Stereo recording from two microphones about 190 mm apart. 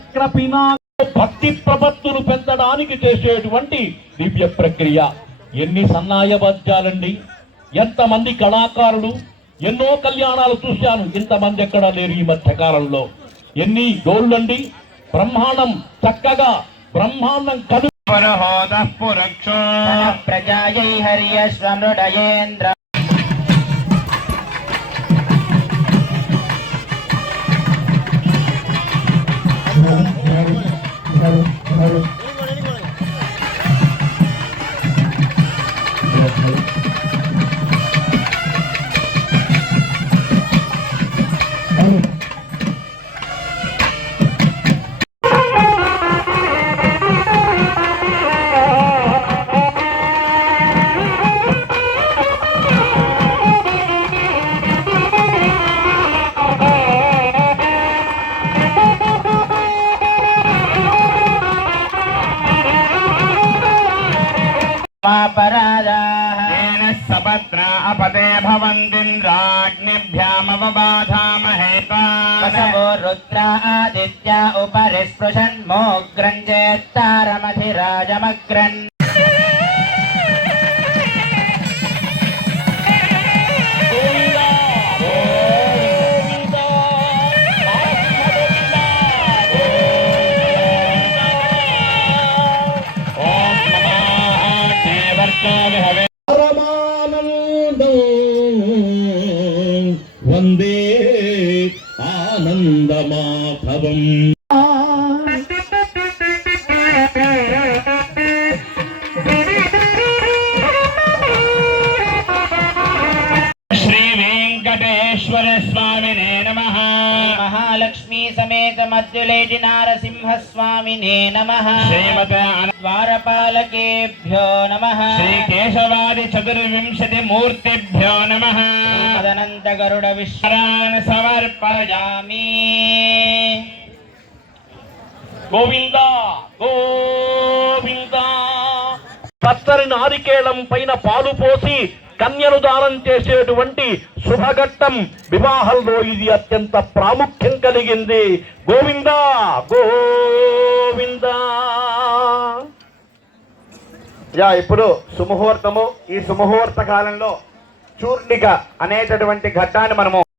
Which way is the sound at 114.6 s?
35° left (ahead or behind).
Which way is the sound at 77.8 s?
20° left (ahead or behind).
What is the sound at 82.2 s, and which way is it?
Bagpipes, 60° right (ahead or behind).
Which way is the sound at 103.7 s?
60° left (ahead or behind).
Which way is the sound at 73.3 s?
20° left (ahead or behind).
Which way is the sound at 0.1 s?
20° left (ahead or behind).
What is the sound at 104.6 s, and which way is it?
Music, 55° right (ahead or behind).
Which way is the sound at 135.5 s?
35° left (ahead or behind).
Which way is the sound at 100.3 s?
65° left (ahead or behind).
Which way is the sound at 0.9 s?
30° left (ahead or behind).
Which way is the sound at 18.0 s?
15° left (ahead or behind).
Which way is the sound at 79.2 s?
35° left (ahead or behind).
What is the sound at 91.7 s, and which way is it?
Music, 35° left (ahead or behind).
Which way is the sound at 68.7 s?
15° left (ahead or behind).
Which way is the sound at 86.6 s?
35° left (ahead or behind).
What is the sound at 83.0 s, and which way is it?
Music, 35° left (ahead or behind).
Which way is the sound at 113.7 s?
35° left (ahead or behind).